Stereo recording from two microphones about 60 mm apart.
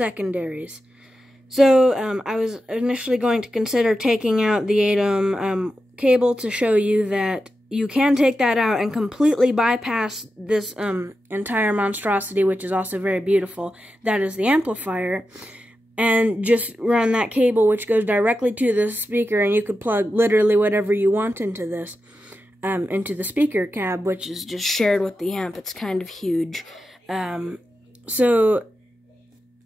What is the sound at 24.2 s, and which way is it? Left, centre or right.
Speech, centre.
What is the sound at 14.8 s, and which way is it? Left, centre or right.
Speech, right.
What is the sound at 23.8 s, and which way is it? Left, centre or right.
Speech, right.